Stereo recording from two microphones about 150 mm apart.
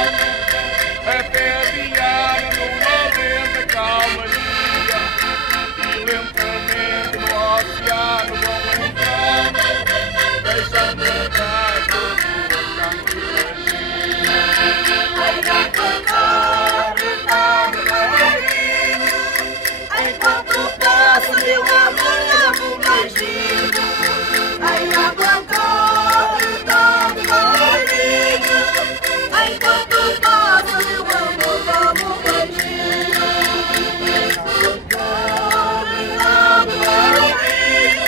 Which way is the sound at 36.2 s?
20° right (ahead or behind).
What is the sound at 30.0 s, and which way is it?
Music, 20° right (ahead or behind).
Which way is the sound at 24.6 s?
15° right (ahead or behind).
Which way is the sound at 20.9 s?
25° right (ahead or behind).